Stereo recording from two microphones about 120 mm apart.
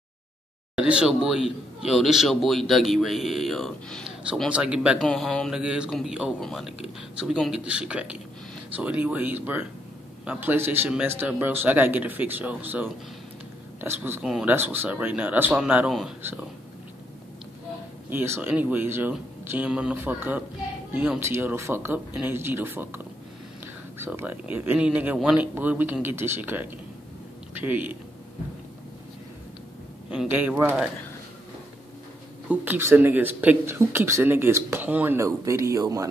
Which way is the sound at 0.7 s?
10° right (ahead or behind).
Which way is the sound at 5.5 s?
10° right (ahead or behind).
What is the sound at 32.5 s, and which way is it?
Speech, 15° right (ahead or behind).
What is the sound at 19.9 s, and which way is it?
Speech, 20° right (ahead or behind).